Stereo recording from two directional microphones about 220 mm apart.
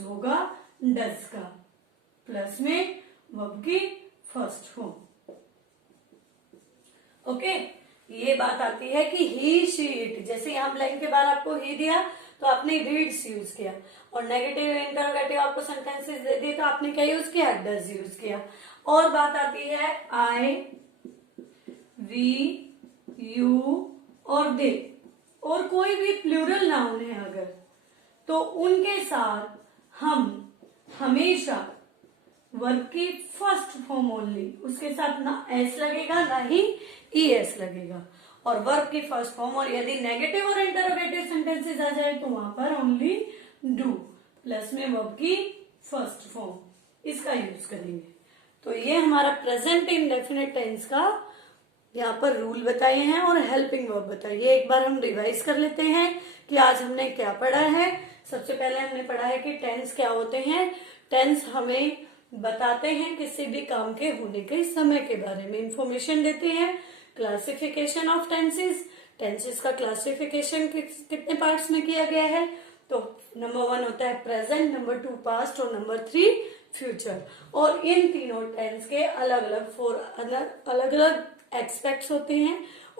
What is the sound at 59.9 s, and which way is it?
A woman's voice, 20° left (ahead or behind).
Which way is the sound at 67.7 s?
25° left (ahead or behind).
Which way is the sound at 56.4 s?
15° left (ahead or behind).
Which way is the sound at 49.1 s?
20° left (ahead or behind).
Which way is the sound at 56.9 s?
15° left (ahead or behind).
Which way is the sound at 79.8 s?
25° left (ahead or behind).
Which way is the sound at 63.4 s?
30° left (ahead or behind).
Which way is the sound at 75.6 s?
15° left (ahead or behind).